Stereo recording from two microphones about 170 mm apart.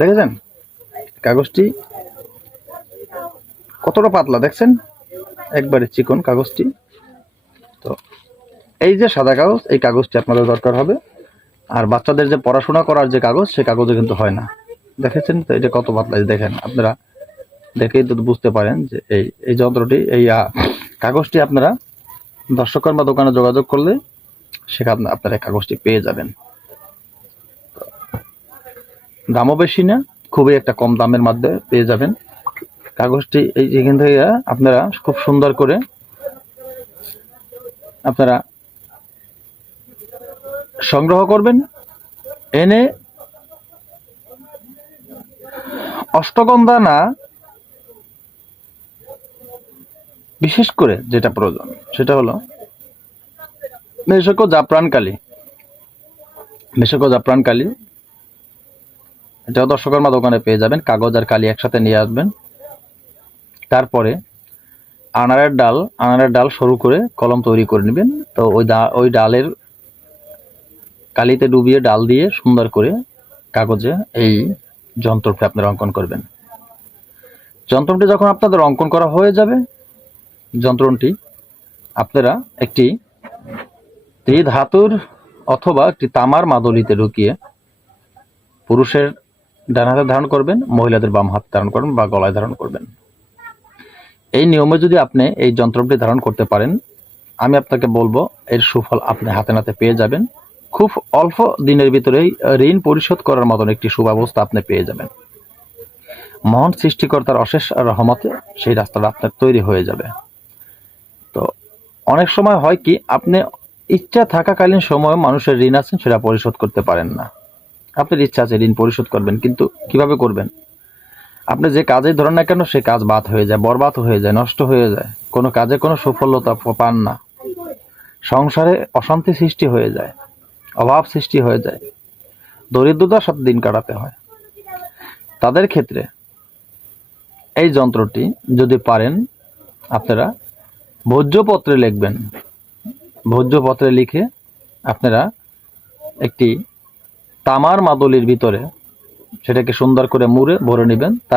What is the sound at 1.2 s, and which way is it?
Speech, centre (ahead or behind).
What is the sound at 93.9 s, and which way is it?
A man's voice, 5° left (ahead or behind).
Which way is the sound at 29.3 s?
Centre (ahead or behind).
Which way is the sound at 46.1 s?
5° left (ahead or behind).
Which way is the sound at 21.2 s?
15° left (ahead or behind).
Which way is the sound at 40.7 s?
10° left (ahead or behind).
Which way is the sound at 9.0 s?
10° left (ahead or behind).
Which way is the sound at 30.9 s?
15° left (ahead or behind).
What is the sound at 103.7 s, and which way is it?
Speech, 15° left (ahead or behind).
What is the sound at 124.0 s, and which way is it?
Speech, 10° left (ahead or behind).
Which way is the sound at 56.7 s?
5° left (ahead or behind).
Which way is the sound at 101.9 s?
15° left (ahead or behind).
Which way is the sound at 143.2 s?
Centre (ahead or behind).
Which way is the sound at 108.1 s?
15° left (ahead or behind).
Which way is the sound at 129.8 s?
10° left (ahead or behind).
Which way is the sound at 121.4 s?
Centre (ahead or behind).